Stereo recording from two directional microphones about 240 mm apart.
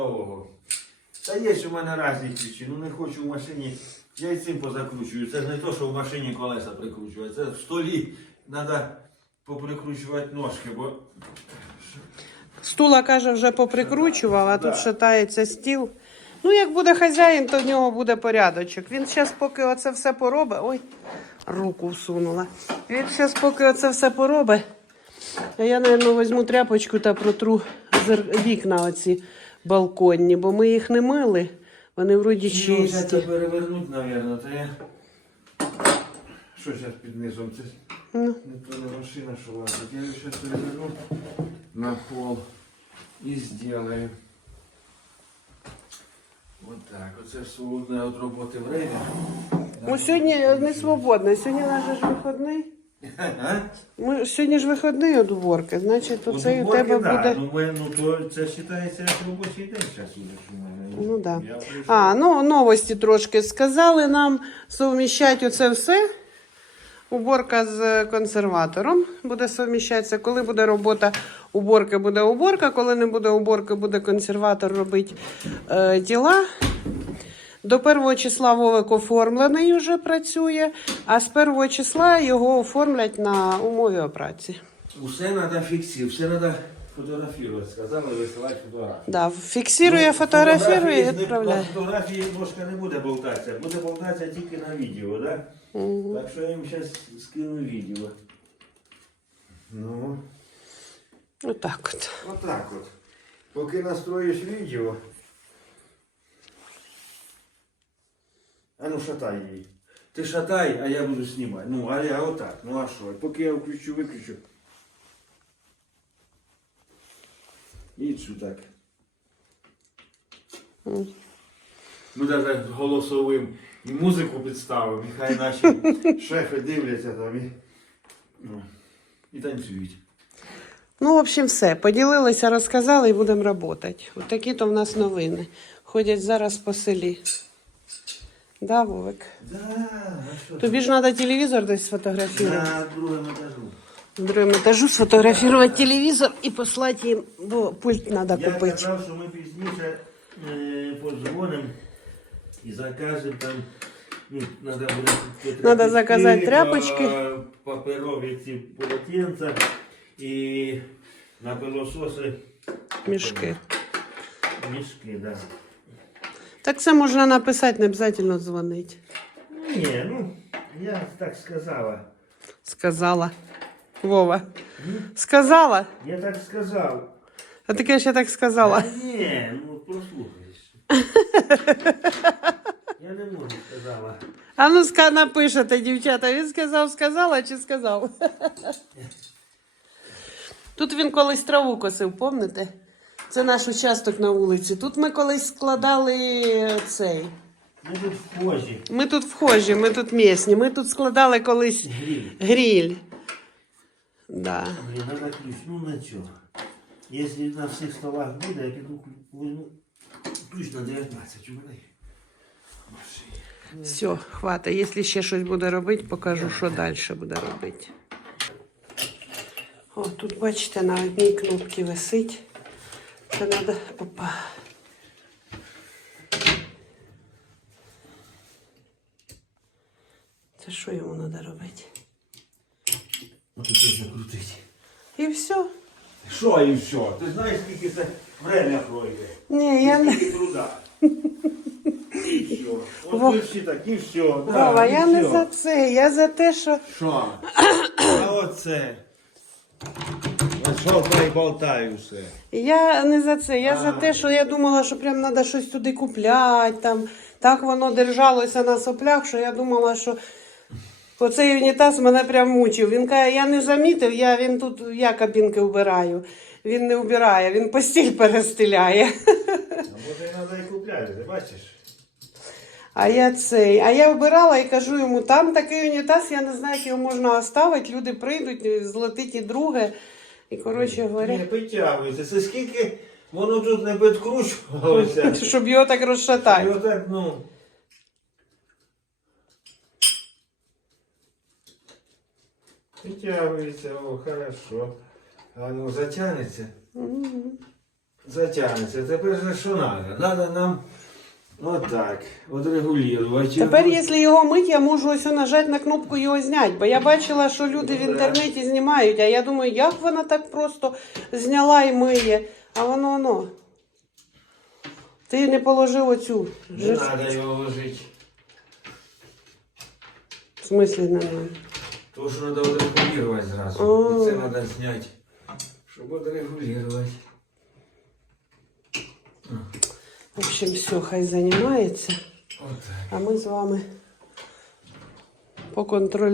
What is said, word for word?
О, та є ж у мене різні ключі, ну не хочу в машині, я й цим позакручую. Це ж не то, що в машині колеса прикручують, це в столі треба поприкручувати ножки, бо... Стула, каже, вже поприкручував, а тут шатається стіл. Ну, як буде хазяїн, то в нього буде порядочок. Він зараз, поки оце все поробить... Ой, руку всунула. Він зараз, поки оце все поробить, а я, мабуть, візьму тряпочку та протру вікна оці балконні, бо ми їх не мили. Вони вроді чисті. Якщо це перевернуть, мабуть, то я... Що зараз під низом? Це ну. Не то не машина, що лазить. Я її зараз переверну на пол і зроблю. Ось так. Оце свободне від роботи время. Ну, сьогодні не свободне. Сьогодні наш ж вихідний. Ми, сьогодні ж вихідний від уборки, значить, оце у тебе да. буде... Ну, ми, ну, то це вважається, як робочий день зараз уже, що в мене. Ну, да. А, ну, новості трошки. Сказали нам совміщати оце все. Уборка з консерватором буде совміщатися. Коли буде робота уборки, буде уборка. Коли не буде уборки, буде консерватор робити е, діла. До першого числа Вовик оформлений вже працює, а з першого числа його оформлять на умові о праці. Усе треба фіксувати, все треба фотографувати. Сказали висилати фотографії. Да, фіксує, ну, фотографує і відправляє. Фотографії ножка не буде болтатися, буде болтатися тільки на відео, так? Да? Угу. Так що я їм зараз скину відео. Ну. Отак от. Отак от. Поки настроїш відео. А ну шатай її. Ти шатай, а я буду знімати. Ну, а я отак. Ну а що? Поки я включу, виключу. І цю так. Mm. Ну, навіть голосовим. І музику підставив. І хай наші шефи дивляться там і, ну, і танцюють. Ну, в общем, все. Поділилися, розказали і будемо працювати. Ось такі-то в нас новини. Ходять зараз по селі. Да, Вовик? Да, а що? Тобі ж треба телевізор десь сфотографувати. На другому етажу. На другому етажу сфотографувати телевізор і послати їм, бо пульт треба купити. Я казав, що ми пізніше е, подзвонимо і закажемо там, ну, треба буде... Треба заказати тряпочки. Паперові ці полотенця і на пилососи... Мішки. Мішки, так. Да. Так це можна написати, не обов'язково дзвонити. Ні, ну, я так сказала. Сказала. Вова. Сказала? Я так сказав. А ти кажеш, я так сказала. А ні, ну прослухайся. Я не можу, сказала. А ну напишете, дівчата, він сказав, сказала чи сказав? Тут він колись траву косив, пам'ятаєте? Це наш участок на вулиці. Тут ми колись складали цей. Ми тут вхожі. Ми тут вхожі, ми тут місні. Ми тут складали колись гриль. Гриль. Да. Блін, треба ключ, ну нічого. Якщо на всіх столах буде, я піду возьму ключ на дев'ятнадцять у мене. Все, хватить. Якщо ще щось буде робити, покажу, що далі буде робити. О, тут, бачите, на одній кнопці висить. Це треба... Опа. Це що йому треба робити? Ось тут вже крутить. І все. Що і все? Ти знаєш, скільки це время пройде? Ні, я не... Скільки труда. І все. Ось ви всі такі, все. Вова, я не за це, я за те, що... Що? А оце. Що я болтаю все? Я не за це, я а. за те, що я думала, що прям треба щось туди купляти, там. Так воно держалося на соплях, що я думала, що оцей унітаз мене прям мучив. Він каже, я не замітив, я, він тут, я кабінки вбираю. Він не вбирає, він постіль перестеляє. А може і треба і купляти, ти бачиш? А я цей, а я вбирала і кажу йому, там такий унітаз, я не знаю, як його можна оставити, люди прийдуть, злетить і друге. І, коротше говоря... Не підтягується, це скільки воно тут не підкручувалося. Щоб його так розшатати. Його так, ну... Підтягується, о, хорошо. А ну, затягнеться. Mm-hmm. Затягнеться. Тепер же що треба? Треба нам отак, от регулювати. Тепер, якщо його мить, я можу ось нажати на кнопку його зняти. Бо я бачила, що люди в інтернеті знімають, а я думаю, як вона так просто зняла і миє. А воно, воно. Ти не положив оцю. Не треба його ложити. В смислі не треба? То, що треба отрегулювати зразу. О. Це треба зняти, щоб отрегулювати. В общем, все, хай займається. А ми з вами поконтролюємо.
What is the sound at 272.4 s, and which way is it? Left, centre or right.
Speech, centre.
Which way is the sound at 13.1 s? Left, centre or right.
Left.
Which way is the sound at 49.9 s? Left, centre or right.
Centre.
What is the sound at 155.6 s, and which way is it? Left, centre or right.
Speech, centre.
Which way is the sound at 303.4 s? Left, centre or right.
Centre.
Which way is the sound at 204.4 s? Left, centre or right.
Centre.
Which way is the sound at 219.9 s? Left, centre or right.
Centre.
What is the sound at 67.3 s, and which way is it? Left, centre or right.
A woman's voice, centre.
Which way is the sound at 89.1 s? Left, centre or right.
Centre.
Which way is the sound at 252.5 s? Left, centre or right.
Centre.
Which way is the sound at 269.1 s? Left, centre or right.
Centre.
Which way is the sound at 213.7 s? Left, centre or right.
Centre.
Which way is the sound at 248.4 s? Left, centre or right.
Left.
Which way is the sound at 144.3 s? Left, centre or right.
Centre.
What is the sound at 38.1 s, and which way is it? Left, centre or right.
Speech, centre.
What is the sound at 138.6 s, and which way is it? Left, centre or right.
Speech, centre.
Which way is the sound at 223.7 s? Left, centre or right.
Centre.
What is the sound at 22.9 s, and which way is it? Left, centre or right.
Speech, centre.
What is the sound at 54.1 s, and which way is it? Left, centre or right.
Speech, centre.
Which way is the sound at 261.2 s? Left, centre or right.
Centre.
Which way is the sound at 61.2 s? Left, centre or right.
Centre.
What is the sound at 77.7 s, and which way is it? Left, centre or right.
Speech, centre.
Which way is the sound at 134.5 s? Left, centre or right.
Centre.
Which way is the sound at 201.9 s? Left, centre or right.
Centre.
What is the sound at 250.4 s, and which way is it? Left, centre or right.
Speech, left.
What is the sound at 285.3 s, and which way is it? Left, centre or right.
Speech, centre.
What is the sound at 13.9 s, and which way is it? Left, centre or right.
A woman's voice, centre.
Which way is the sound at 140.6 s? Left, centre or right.
Centre.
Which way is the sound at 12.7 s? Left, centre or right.
Left.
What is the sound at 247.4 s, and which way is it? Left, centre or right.
Throat clearing, centre.